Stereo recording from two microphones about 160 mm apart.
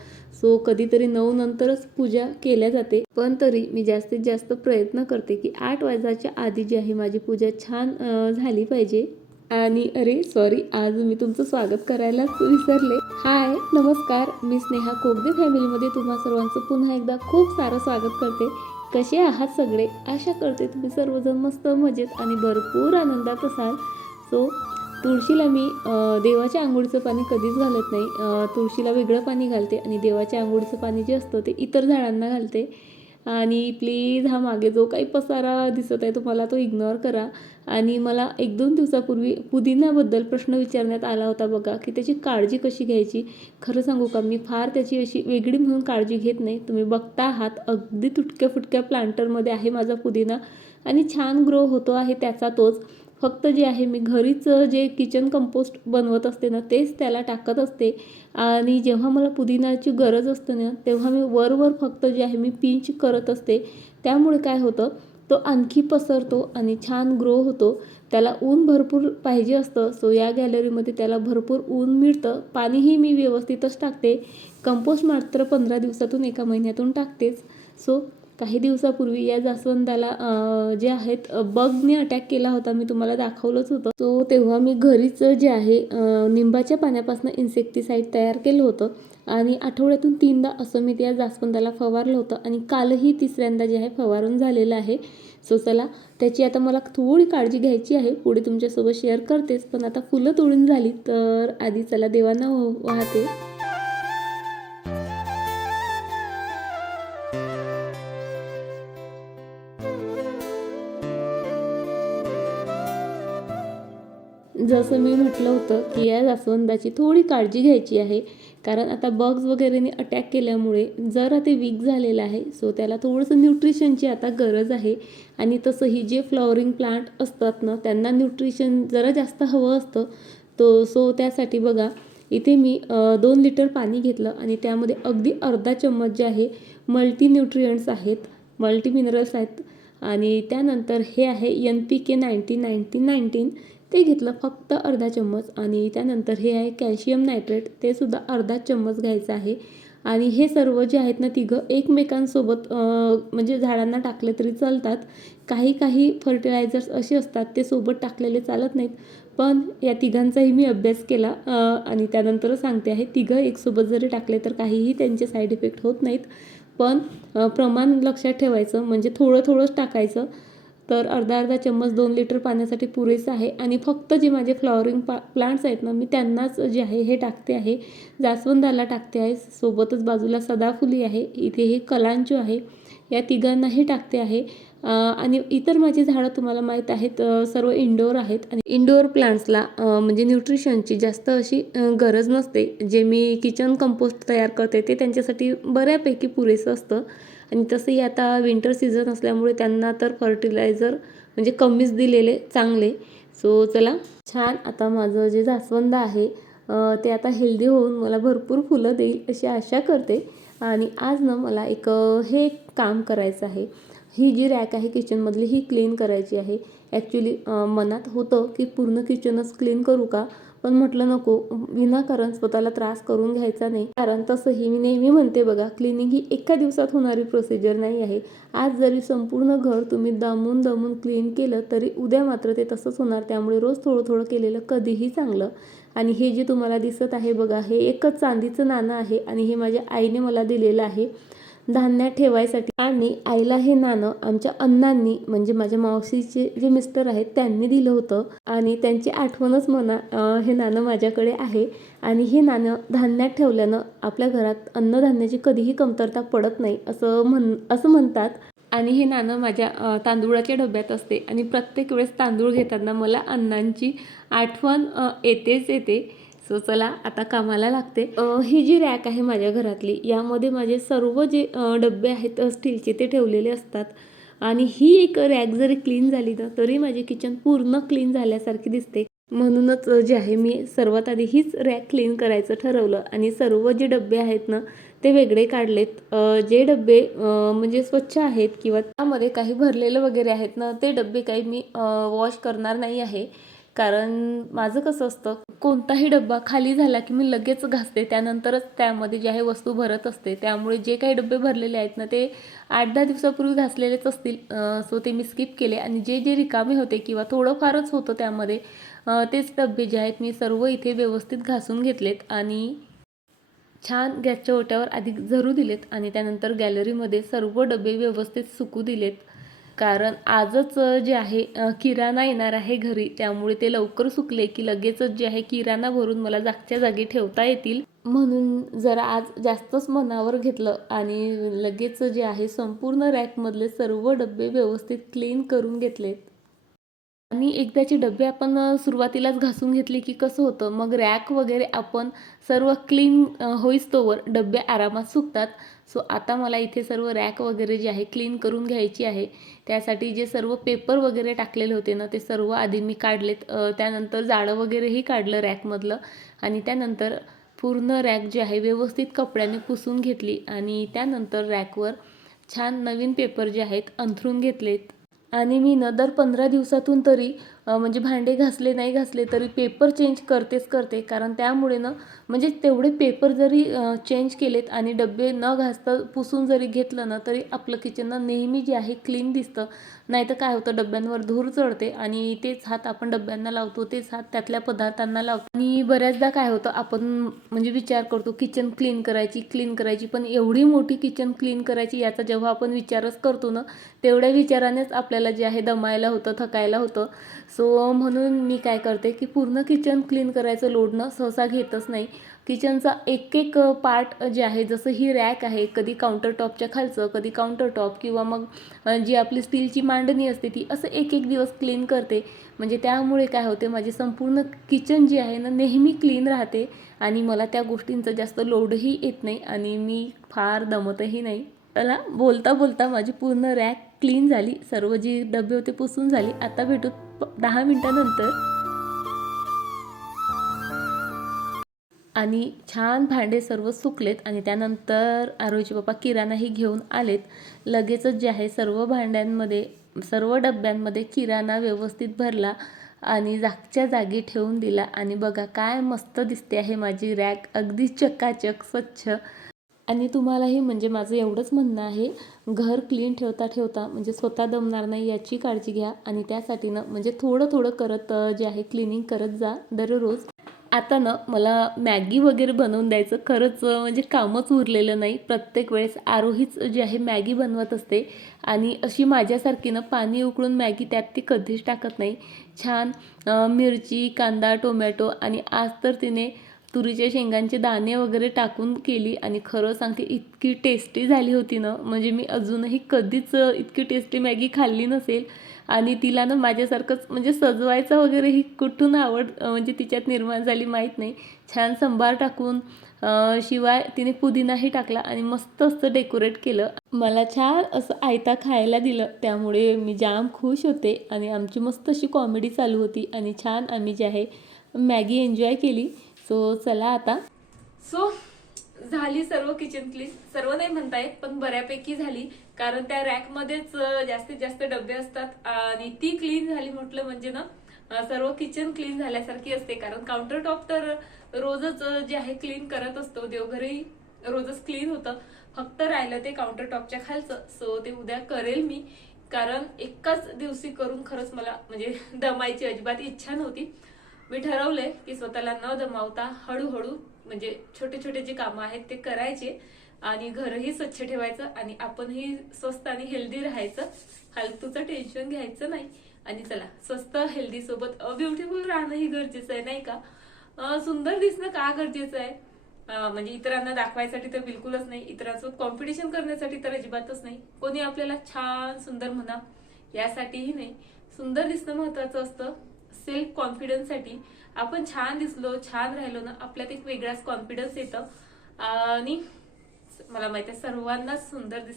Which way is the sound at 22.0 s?
Centre (ahead or behind).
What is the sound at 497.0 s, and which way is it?
A woman's voice, 40° right (ahead or behind).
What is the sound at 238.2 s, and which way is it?
A woman's voice, 15° right (ahead or behind).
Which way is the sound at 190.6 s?
20° right (ahead or behind).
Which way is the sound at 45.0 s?
55° right (ahead or behind).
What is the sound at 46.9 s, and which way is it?
Speech, 20° right (ahead or behind).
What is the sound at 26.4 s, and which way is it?
Speech, 20° right (ahead or behind).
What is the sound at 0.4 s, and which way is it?
A woman's voice, 20° right (ahead or behind).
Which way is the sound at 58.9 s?
20° right (ahead or behind).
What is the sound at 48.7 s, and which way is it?
A woman's voice, 20° right (ahead or behind).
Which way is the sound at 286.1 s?
10° right (ahead or behind).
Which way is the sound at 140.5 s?
20° right (ahead or behind).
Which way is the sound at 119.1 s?
25° right (ahead or behind).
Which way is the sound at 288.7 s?
25° right (ahead or behind).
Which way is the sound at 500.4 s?
40° right (ahead or behind).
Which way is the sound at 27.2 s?
Centre (ahead or behind).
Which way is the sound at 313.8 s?
25° right (ahead or behind).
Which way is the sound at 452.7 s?
30° right (ahead or behind).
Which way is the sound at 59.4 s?
55° right (ahead or behind).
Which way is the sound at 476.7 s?
25° right (ahead or behind).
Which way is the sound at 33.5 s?
60° right (ahead or behind).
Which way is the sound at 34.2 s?
20° right (ahead or behind).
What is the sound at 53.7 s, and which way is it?
A woman's voice, 55° right (ahead or behind).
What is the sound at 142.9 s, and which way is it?
A woman's voice, 30° right (ahead or behind).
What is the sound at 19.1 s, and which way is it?
A woman's voice, 20° right (ahead or behind).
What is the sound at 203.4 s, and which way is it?
Speech, 10° right (ahead or behind).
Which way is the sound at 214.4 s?
20° right (ahead or behind).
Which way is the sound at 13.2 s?
25° right (ahead or behind).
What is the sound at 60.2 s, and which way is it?
Speech, 15° right (ahead or behind).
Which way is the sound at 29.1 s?
20° right (ahead or behind).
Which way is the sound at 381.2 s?
25° right (ahead or behind).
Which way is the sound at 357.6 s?
25° right (ahead or behind).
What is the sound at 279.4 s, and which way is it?
A woman's voice, 25° right (ahead or behind).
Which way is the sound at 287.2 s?
15° right (ahead or behind).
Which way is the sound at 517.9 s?
Centre (ahead or behind).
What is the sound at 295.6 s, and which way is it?
A woman's voice, 30° right (ahead or behind).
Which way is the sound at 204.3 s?
25° right (ahead or behind).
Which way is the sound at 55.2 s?
15° right (ahead or behind).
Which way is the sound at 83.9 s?
30° right (ahead or behind).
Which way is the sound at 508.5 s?
Centre (ahead or behind).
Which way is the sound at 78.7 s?
15° right (ahead or behind).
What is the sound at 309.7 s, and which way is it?
A woman's voice, 25° right (ahead or behind).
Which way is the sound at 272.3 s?
15° right (ahead or behind).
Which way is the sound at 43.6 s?
20° right (ahead or behind).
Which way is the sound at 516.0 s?
Centre (ahead or behind).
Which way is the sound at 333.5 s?
30° right (ahead or behind).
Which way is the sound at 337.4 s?
30° right (ahead or behind).